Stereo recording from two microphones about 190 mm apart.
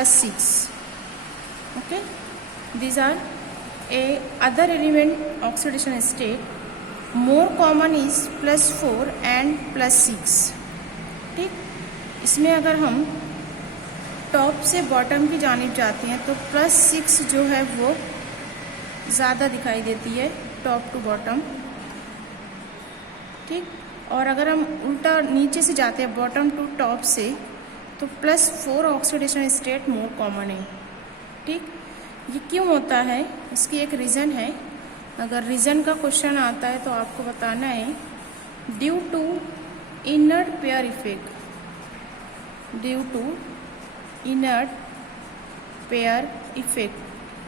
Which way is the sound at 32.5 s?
55° right (ahead or behind).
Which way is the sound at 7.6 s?
60° right (ahead or behind).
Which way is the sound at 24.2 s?
60° right (ahead or behind).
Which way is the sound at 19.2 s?
60° right (ahead or behind).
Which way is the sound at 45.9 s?
55° right (ahead or behind).